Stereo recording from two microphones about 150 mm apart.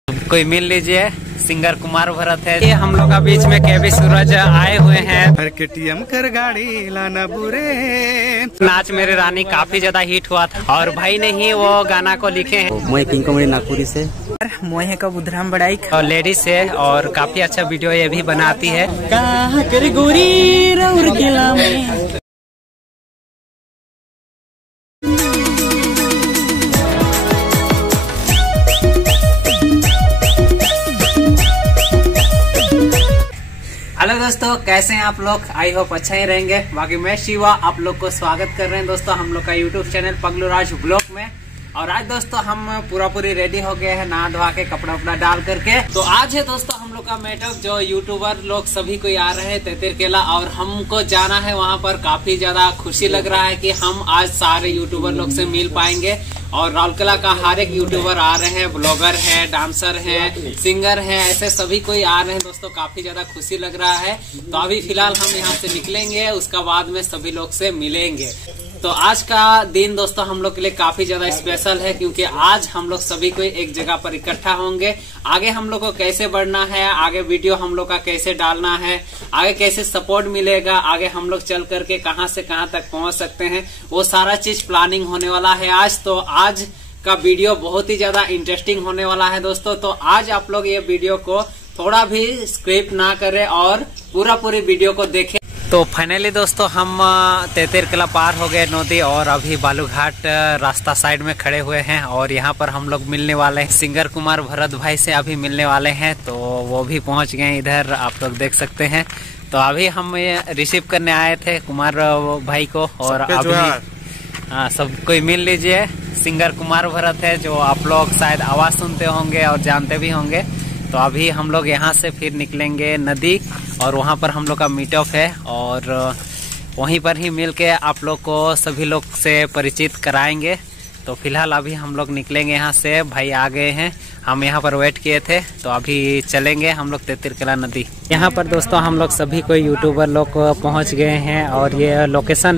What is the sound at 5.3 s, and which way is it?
A man's voice, 20° right (ahead or behind).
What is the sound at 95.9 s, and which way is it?
Speech, 5° right (ahead or behind).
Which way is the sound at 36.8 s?
Centre (ahead or behind).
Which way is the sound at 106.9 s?
5° left (ahead or behind).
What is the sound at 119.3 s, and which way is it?
Speech, 10° left (ahead or behind).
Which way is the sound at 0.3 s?
10° left (ahead or behind).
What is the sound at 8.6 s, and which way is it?
A man's voice, 5° left (ahead or behind).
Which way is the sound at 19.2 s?
40° right (ahead or behind).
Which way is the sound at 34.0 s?
Centre (ahead or behind).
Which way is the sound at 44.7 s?
Centre (ahead or behind).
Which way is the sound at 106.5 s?
20° left (ahead or behind).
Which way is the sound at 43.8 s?
15° right (ahead or behind).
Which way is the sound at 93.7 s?
15° left (ahead or behind).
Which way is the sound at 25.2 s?
Centre (ahead or behind).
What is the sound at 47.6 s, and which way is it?
A man's voice, 10° left (ahead or behind).